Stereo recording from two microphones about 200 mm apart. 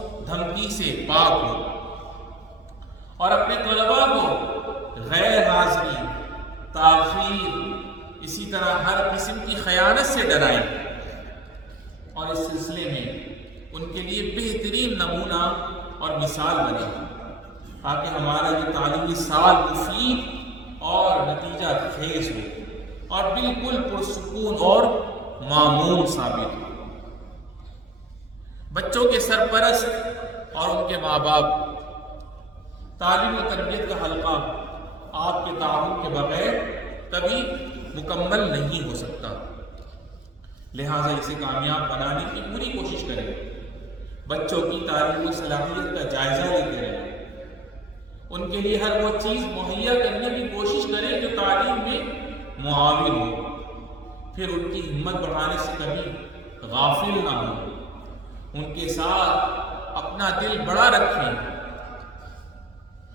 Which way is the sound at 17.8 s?
15° right (ahead or behind).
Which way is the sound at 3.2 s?
15° right (ahead or behind).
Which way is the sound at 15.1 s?
15° right (ahead or behind).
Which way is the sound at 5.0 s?
15° right (ahead or behind).